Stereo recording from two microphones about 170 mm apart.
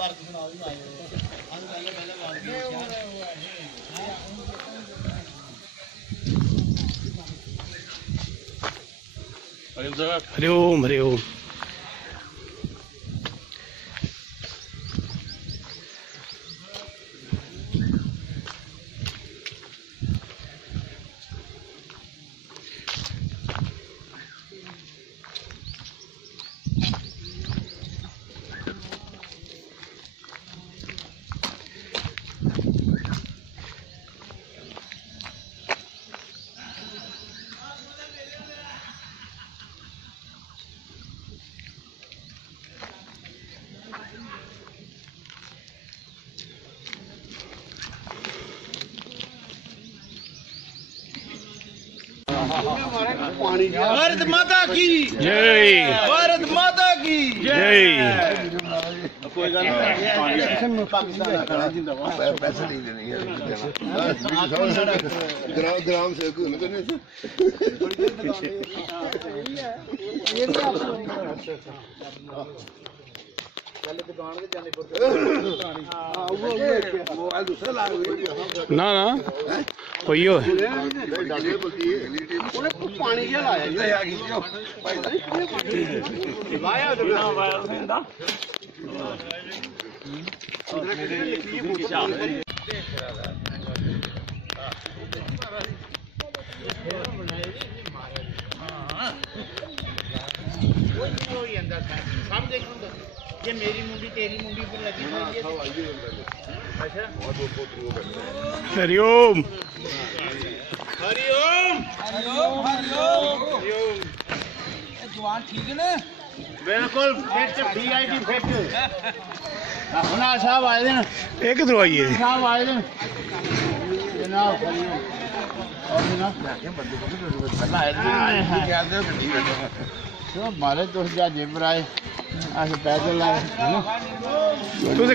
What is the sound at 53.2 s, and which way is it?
A man's voice, 15° left (ahead or behind).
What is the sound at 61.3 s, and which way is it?
Speech, 20° left (ahead or behind).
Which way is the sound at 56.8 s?
5° right (ahead or behind).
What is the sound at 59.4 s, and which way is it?
A man's voice, 15° left (ahead or behind).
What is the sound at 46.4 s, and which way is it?
Horse, 20° left (ahead or behind).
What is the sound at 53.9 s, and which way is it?
A man's voice, centre (ahead or behind).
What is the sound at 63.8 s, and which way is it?
A man's voice, 10° left (ahead or behind).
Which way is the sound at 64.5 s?
40° left (ahead or behind).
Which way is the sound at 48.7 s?
40° left (ahead or behind).